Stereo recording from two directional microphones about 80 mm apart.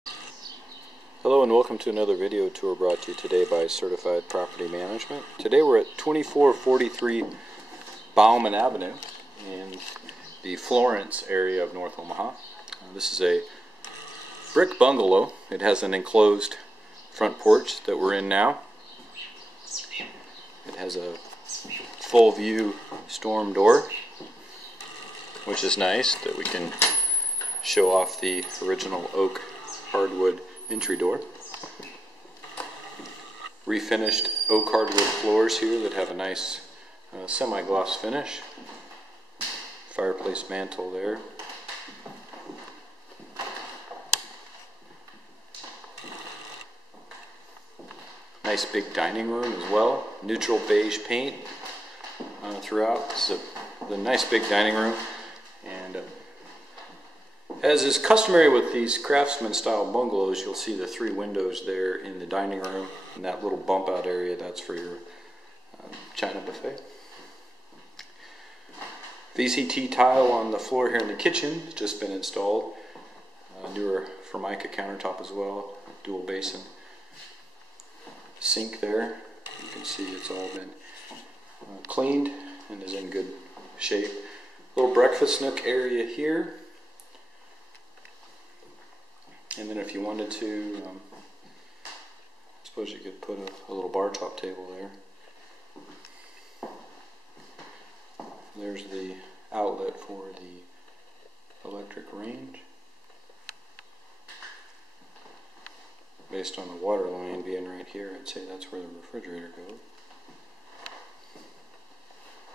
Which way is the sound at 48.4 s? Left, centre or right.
Centre.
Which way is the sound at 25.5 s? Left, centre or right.
Centre.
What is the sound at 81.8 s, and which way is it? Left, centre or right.
Speech, centre.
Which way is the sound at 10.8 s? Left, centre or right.
Centre.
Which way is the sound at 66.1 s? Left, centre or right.
Centre.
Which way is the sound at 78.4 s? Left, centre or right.
Centre.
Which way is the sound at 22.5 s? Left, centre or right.
Centre.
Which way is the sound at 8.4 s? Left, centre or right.
Centre.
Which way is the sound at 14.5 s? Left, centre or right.
Centre.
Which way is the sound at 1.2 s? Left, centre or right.
Centre.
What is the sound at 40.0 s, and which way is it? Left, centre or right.
Speech, centre.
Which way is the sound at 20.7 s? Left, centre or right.
Centre.